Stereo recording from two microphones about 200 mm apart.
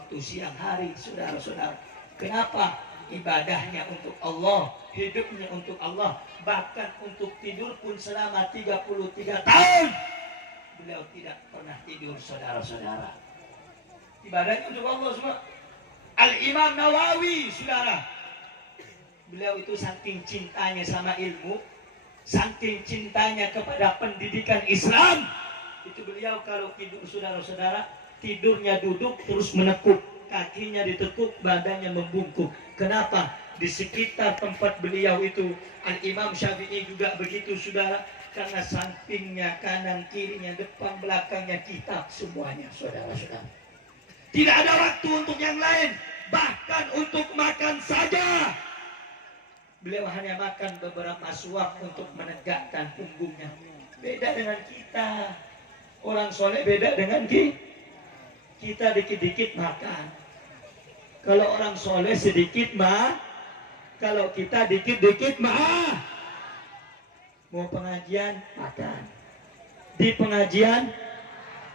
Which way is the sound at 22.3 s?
55° left (ahead or behind).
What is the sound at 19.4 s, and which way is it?
Speech, 55° left (ahead or behind).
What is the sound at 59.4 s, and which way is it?
Speech, 60° left (ahead or behind).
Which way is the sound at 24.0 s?
55° left (ahead or behind).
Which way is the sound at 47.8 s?
55° left (ahead or behind).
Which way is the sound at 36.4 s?
60° left (ahead or behind).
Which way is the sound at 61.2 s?
55° left (ahead or behind).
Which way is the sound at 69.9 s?
55° left (ahead or behind).